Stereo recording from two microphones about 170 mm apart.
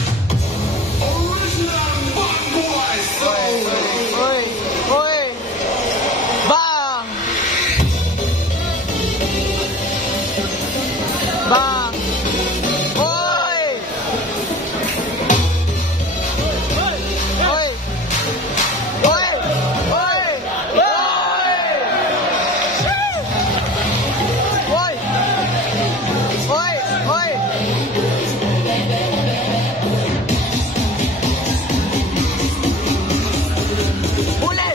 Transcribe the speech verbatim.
Bang! Oy! Oy! Oy! Oy! Oy! Oy! Oy! Huli!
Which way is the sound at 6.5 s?
25° left (ahead or behind).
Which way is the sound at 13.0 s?
25° left (ahead or behind).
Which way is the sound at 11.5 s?
25° left (ahead or behind).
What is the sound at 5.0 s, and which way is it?
Vehicle, 25° left (ahead or behind).